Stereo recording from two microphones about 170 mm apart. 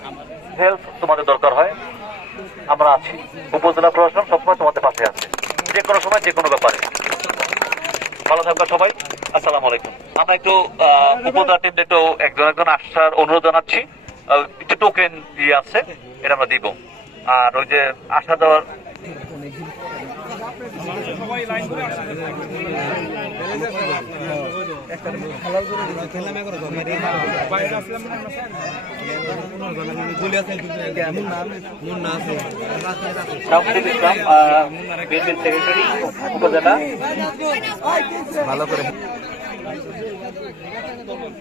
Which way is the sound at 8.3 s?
30° right (ahead or behind).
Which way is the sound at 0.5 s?
30° right (ahead or behind).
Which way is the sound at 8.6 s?
40° right (ahead or behind).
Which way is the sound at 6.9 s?
55° right (ahead or behind).